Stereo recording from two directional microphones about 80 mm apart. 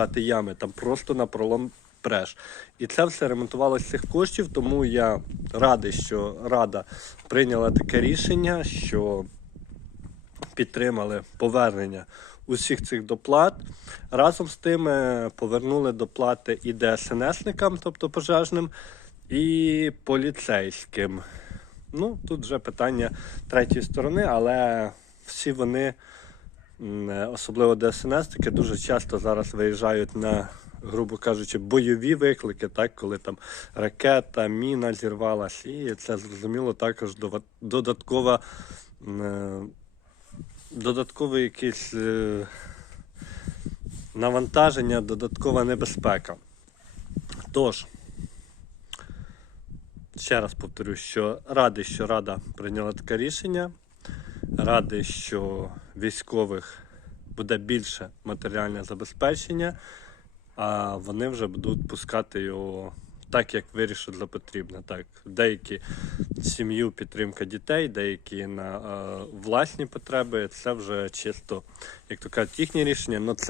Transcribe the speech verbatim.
ями, там просто напролом преш. І це все ремонтувалося з цих коштів, тому я радий, що Рада прийняла таке рішення, що підтримали повернення усіх цих доплат. Разом з тим повернули доплати і ДСНСникам, тобто пожежним, і поліцейським. Ну, тут вже питання третьої сторони, але всі вони, особливо ДСНСники, дуже часто зараз виїжджають на, грубо кажучи, бойові виклики, так, коли там ракета, міна зірвалась, і це, зрозуміло, також додаткова, додаткове якесь навантаження, додаткова небезпека. Тож, ще раз повторю, що радий, що Рада прийняла таке рішення, радий, що військових буде більше матеріальне забезпечення, а вони вже будуть пускати його так, як вирішать за потрібне. Так, деякі сім'ю, підтримка дітей, деякі на е, власні потреби, це вже чисто, як то кажуть, їхнє рішення. Но це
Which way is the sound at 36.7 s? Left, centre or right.
Right.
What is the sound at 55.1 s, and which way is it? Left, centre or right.
Speech, right.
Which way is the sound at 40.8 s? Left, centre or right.
Right.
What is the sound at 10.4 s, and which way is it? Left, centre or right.
Speech, right.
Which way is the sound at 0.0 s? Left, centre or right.
Right.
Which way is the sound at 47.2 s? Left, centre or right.
Right.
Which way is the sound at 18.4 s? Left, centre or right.
Right.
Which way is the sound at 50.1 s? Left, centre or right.
Right.